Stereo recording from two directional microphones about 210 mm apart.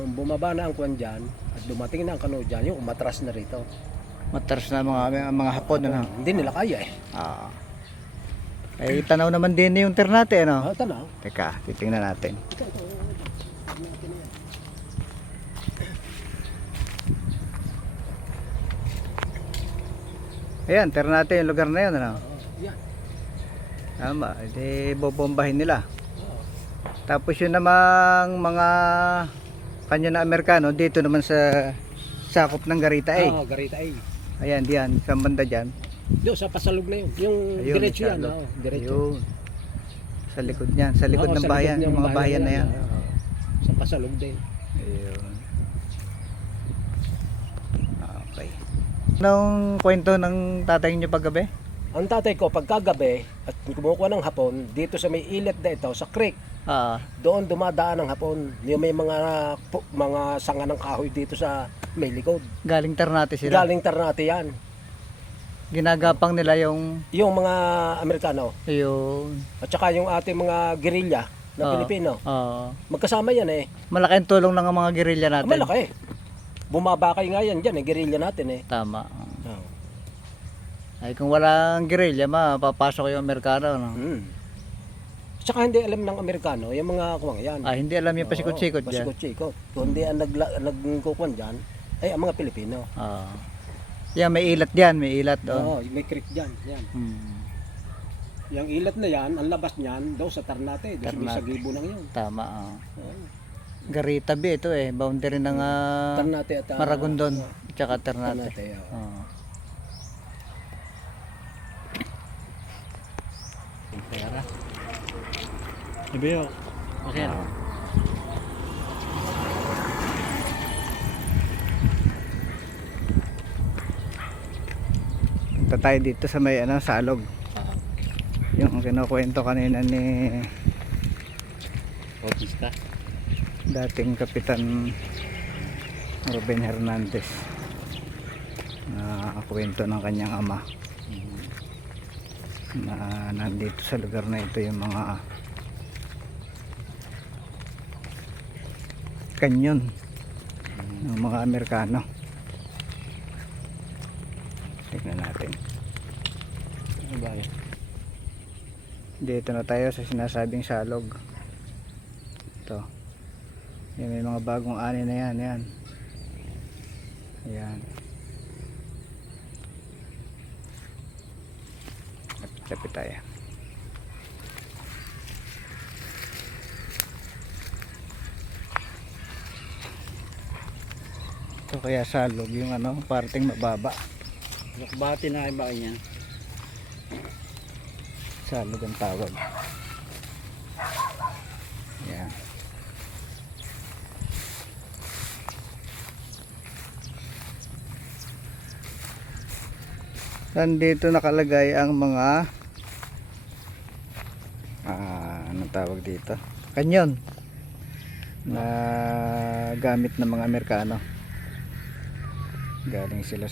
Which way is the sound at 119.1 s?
25° right (ahead or behind).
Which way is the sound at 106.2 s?
55° right (ahead or behind).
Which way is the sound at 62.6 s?
5° left (ahead or behind).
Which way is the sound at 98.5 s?
50° right (ahead or behind).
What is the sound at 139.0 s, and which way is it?
Speech, 10° right (ahead or behind).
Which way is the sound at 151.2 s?
5° right (ahead or behind).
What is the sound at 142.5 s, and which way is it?
Speech, 10° right (ahead or behind).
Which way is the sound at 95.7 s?
55° right (ahead or behind).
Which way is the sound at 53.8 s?
5° right (ahead or behind).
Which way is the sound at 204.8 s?
5° right (ahead or behind).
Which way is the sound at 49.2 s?
5° left (ahead or behind).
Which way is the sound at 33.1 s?
50° right (ahead or behind).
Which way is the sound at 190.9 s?
5° left (ahead or behind).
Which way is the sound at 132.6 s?
40° right (ahead or behind).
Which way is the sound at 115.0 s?
30° left (ahead or behind).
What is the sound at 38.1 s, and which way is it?
Speech, 45° right (ahead or behind).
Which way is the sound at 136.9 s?
10° right (ahead or behind).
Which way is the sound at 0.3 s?
Centre (ahead or behind).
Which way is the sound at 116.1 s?
40° left (ahead or behind).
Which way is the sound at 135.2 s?
45° left (ahead or behind).